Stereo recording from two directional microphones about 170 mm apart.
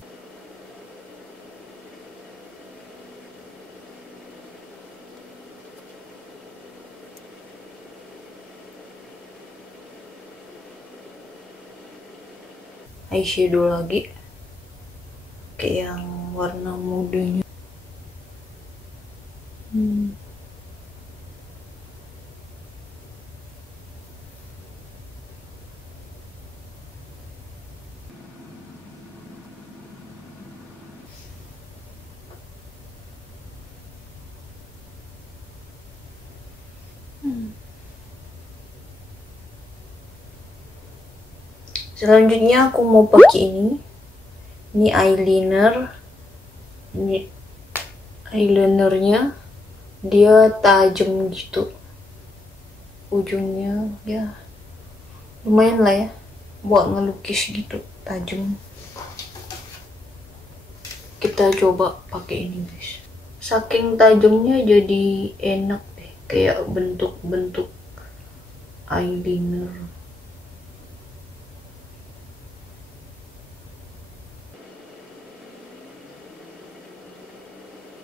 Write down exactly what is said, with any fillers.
Eyeshadow lagi kayak yang warna mudanya. hmm. Hmm. Selanjutnya aku mau pakai ini. Ini eyeliner. Ini eyelinernya dia tajam gitu. Ujungnya ya lumayan lah ya buat ngelukis gitu, tajam. Kita coba pakai ini guys. Saking tajamnya jadi enak deh, kayak bentuk-bentuk eyeliner.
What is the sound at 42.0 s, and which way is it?
Speech, centre (ahead or behind).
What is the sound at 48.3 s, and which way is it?
Speech, centre (ahead or behind).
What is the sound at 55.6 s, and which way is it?
Speech, centre (ahead or behind).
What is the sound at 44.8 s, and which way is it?
Speech, centre (ahead or behind).